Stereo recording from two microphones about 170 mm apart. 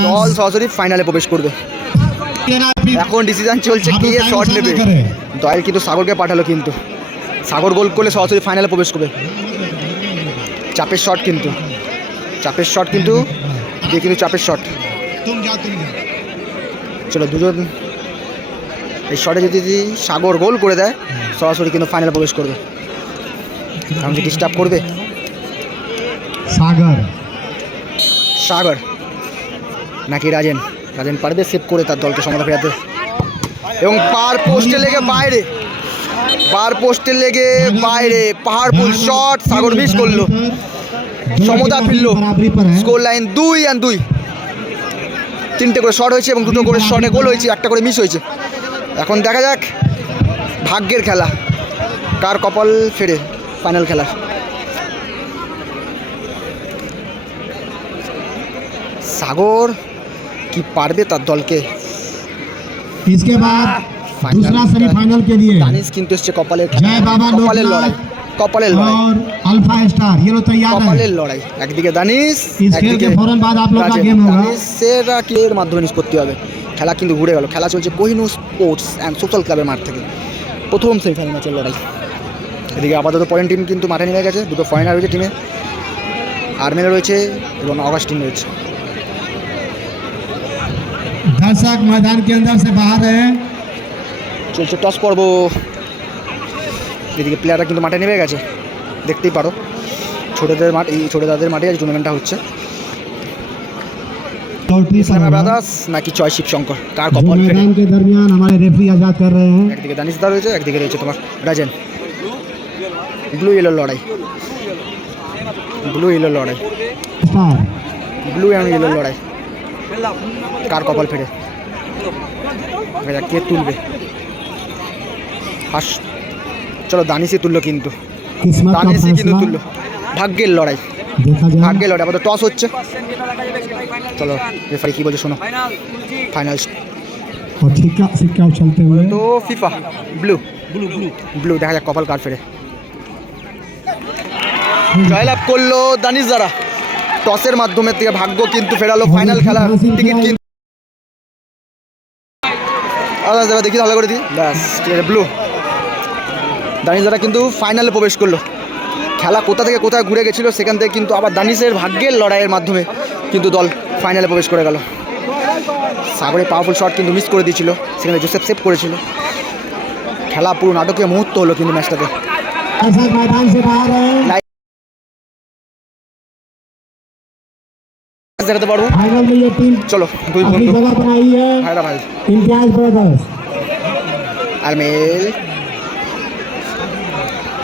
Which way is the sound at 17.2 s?
20° right (ahead or behind).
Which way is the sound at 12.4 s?
20° right (ahead or behind).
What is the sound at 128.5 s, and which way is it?
A man's voice, 35° right (ahead or behind).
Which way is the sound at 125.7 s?
15° right (ahead or behind).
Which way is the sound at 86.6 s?
25° right (ahead or behind).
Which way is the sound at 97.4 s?
20° right (ahead or behind).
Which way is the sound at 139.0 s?
15° right (ahead or behind).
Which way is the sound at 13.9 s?
20° right (ahead or behind).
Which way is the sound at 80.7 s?
35° right (ahead or behind).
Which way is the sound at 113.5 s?
10° right (ahead or behind).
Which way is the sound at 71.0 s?
25° right (ahead or behind).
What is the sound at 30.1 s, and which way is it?
A man's voice, 20° right (ahead or behind).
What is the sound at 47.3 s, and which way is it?
A man's voice, 25° right (ahead or behind).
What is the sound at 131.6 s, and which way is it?
Speech, 20° right (ahead or behind).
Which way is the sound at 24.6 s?
10° right (ahead or behind).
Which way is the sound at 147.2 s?
20° right (ahead or behind).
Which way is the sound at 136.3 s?
25° right (ahead or behind).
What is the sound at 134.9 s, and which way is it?
Speech, 25° right (ahead or behind).